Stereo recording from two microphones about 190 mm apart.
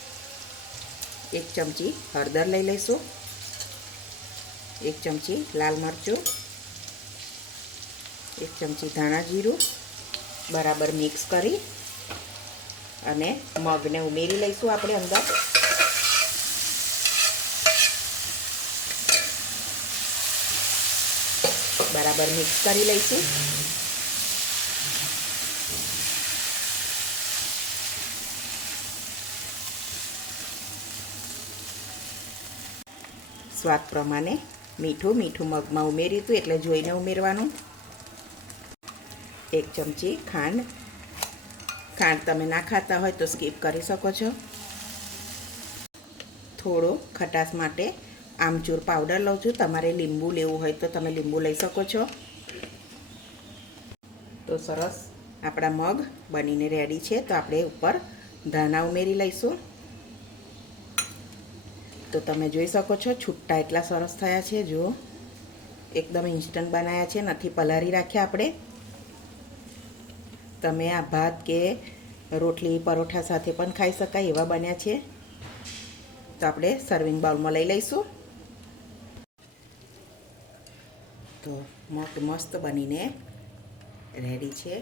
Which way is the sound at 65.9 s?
50° left (ahead or behind).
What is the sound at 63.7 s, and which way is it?
A woman's voice, 50° left (ahead or behind).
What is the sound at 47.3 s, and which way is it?
Speech, 45° left (ahead or behind).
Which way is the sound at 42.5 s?
60° left (ahead or behind).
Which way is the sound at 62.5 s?
45° left (ahead or behind).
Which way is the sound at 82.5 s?
50° left (ahead or behind).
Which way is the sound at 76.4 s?
50° left (ahead or behind).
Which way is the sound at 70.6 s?
50° left (ahead or behind).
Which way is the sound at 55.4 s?
60° left (ahead or behind).